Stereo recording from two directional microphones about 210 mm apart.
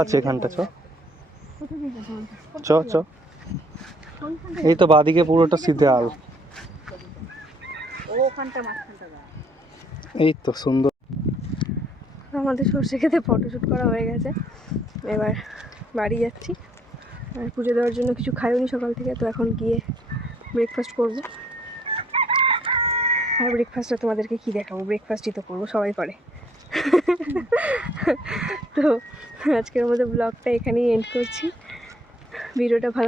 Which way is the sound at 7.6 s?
55° right (ahead or behind).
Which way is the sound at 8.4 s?
60° right (ahead or behind).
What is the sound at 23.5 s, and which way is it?
Speech, 5° right (ahead or behind).